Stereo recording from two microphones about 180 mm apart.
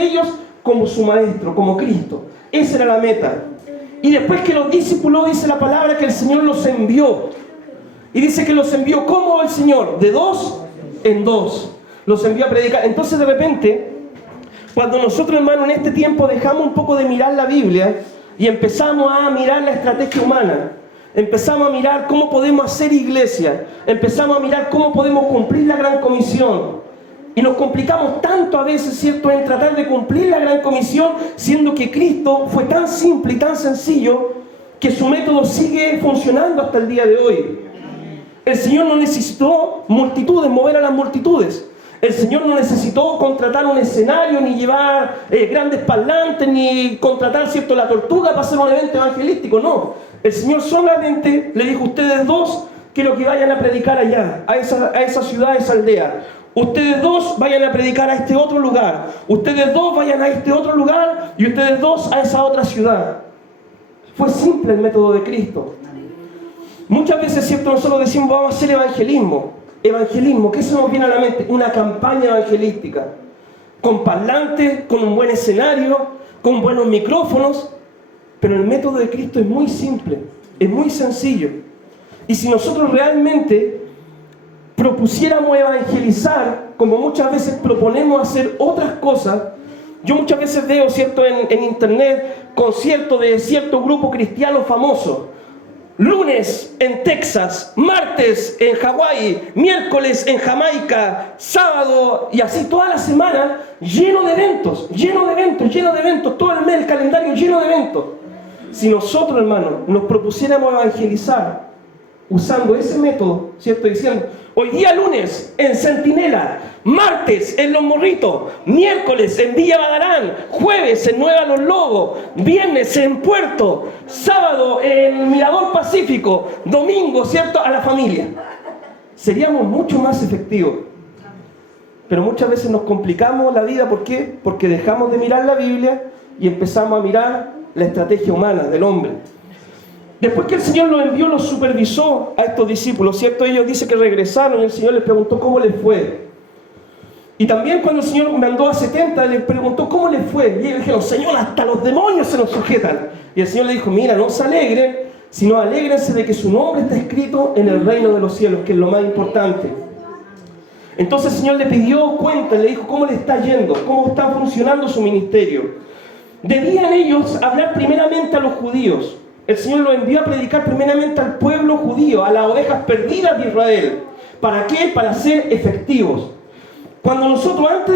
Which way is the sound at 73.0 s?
35° left (ahead or behind).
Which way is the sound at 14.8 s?
35° left (ahead or behind).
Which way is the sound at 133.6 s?
30° left (ahead or behind).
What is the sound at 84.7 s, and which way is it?
Speech, 35° left (ahead or behind).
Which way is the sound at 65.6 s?
40° left (ahead or behind).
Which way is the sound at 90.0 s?
40° left (ahead or behind).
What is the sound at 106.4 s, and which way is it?
Speech, 35° left (ahead or behind).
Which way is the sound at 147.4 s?
35° left (ahead or behind).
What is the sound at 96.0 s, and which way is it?
Speech, 35° left (ahead or behind).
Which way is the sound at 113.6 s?
30° left (ahead or behind).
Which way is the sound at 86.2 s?
25° left (ahead or behind).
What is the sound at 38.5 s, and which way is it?
A woman's voice, 35° left (ahead or behind).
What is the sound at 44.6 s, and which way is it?
Speech, 35° left (ahead or behind).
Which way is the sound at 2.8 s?
35° left (ahead or behind).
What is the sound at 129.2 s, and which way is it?
A man's voice, 35° left (ahead or behind).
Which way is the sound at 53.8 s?
35° left (ahead or behind).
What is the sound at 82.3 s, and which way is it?
Speech, 35° left (ahead or behind).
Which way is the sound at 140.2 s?
35° left (ahead or behind).